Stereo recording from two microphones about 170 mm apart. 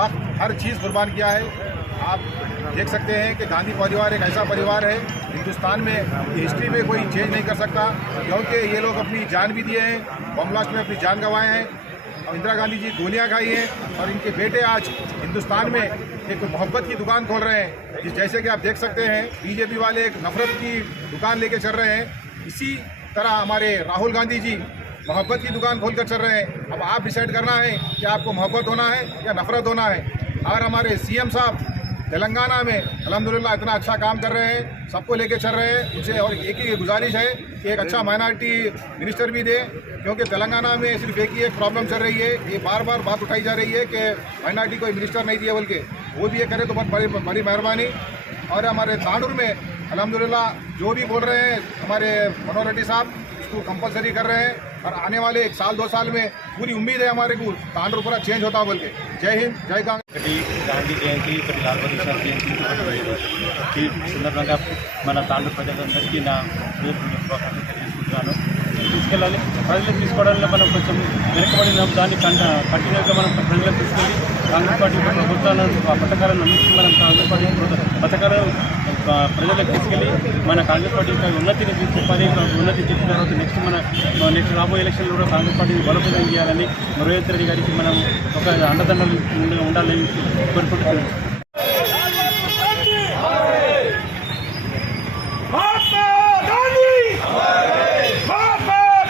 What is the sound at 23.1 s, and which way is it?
A man's voice, 40° left (ahead or behind).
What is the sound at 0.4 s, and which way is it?
Speech, 40° left (ahead or behind).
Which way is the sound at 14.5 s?
35° left (ahead or behind).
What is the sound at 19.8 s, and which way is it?
A man's voice, 40° left (ahead or behind).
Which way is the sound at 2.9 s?
35° left (ahead or behind).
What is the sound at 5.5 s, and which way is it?
Speech, 40° left (ahead or behind).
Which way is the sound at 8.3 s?
40° left (ahead or behind).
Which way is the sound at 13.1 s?
40° left (ahead or behind).